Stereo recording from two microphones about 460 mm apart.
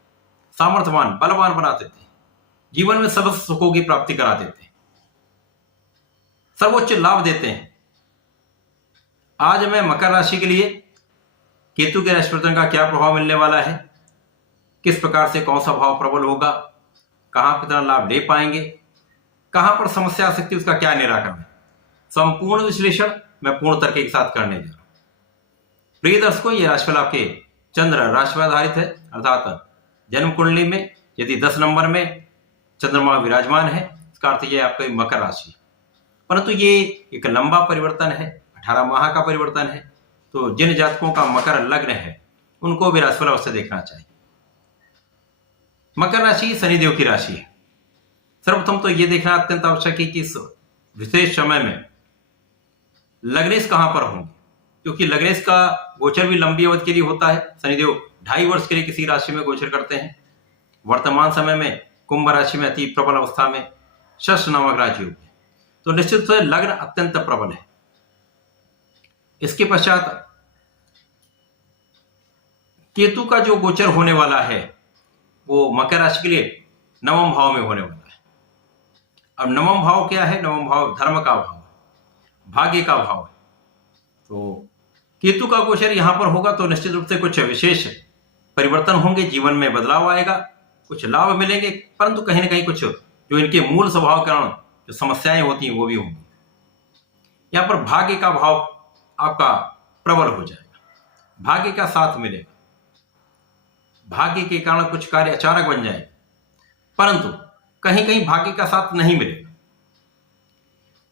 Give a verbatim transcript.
सामर्थ्यवान, बलवान बनाते थे, जीवन में समस्त सुखों की प्राप्ति कराते थे, सर्वोच्च लाभ देते हैं। आज मैं मकर राशि के लिए केतु के राशि परिवर्तन का क्या प्रभाव मिलने वाला है, किस प्रकार से कौन सा भाव प्रबल होगा, कहां कितना लाभ ले पाएंगे, कहां पर समस्या आ सकती है, उसका क्या निराकरण है, संपूर्ण विश्लेषण मैं पूर्ण तर्क के साथ करने जा रहा हूं। प्रिय दर्शकों, ये राशिफल आपके चंद्र राशि पर आधारित है, अर्थात जन्म कुंडली में यदि दस नंबर में चंद्रमा विराजमान है, इसका अर्थ यह आपकी मकर राशि। परंतु ये एक लंबा परिवर्तन है, अठारह माह का परिवर्तन है, तो जिन जातकों का मकर लग्न है उनको भी राशिफल अवश्य देखना चाहिए। मकर राशि शनिदेव की राशि है। सर्वप्रथम तो यह देखना अत्यंत आवश्यक है कि इस विशेष समय में लग्नेश कहां पर होंगे, क्योंकि लग्नेश का गोचर भी लंबी अवधि के लिए होता है। शनिदेव ढाई वर्ष के लिए किसी राशि में गोचर करते हैं। वर्तमान समय में कुंभ राशि में अति प्रबल अवस्था में शश नामक राजयोग है, तो निश्चित रूप से लग्न अत्यंत प्रबल है। इसके पश्चात केतु का जो गोचर होने वाला है वो मकर राशि के लिए नवम भाव में होने वाला है। अब नवम भाव क्या है? नवम भाव धर्म का भाव, भाग्य का भाव है। तो केतु का गोचर यहां पर होगा तो निश्चित रूप से कुछ विशेष परिवर्तन होंगे, जीवन में बदलाव आएगा, कुछ लाभ मिलेंगे, परंतु कहीं ना कहीं कुछ जो इनके मूल स्वभाव कारण जो समस्याएं होती हैं वो भी होंगी। यहां पर भाग्य का भाव आपका प्रबल हो जाएगा, भाग्य का साथ मिलेगा, भाग्य के कारण कुछ कार्य अचानक बन जाएंगे, परंतु कहीं कहीं भाग्य का साथ नहीं मिलेगा।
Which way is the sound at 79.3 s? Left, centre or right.
Right.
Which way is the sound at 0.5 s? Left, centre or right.
Right.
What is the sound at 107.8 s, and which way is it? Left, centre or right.
A man's voice, right.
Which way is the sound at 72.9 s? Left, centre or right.
Right.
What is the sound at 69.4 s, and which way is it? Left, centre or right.
A man's voice, right.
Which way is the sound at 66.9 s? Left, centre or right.
Right.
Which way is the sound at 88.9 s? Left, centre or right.
Right.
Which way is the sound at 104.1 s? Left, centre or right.
Right.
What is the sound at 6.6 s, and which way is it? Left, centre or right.
A man's voice, right.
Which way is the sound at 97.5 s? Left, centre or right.
Right.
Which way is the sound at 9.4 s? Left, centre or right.
Right.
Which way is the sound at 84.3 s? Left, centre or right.
Right.